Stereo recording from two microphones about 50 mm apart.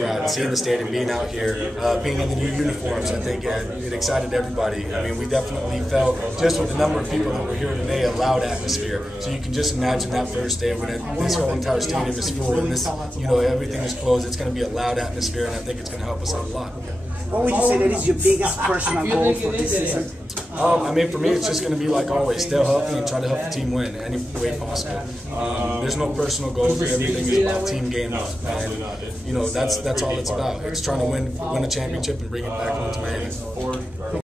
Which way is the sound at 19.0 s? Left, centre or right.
Right.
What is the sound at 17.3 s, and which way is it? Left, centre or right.
A man's voice, right.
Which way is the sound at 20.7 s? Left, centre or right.
Centre.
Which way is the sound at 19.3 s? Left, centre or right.
Right.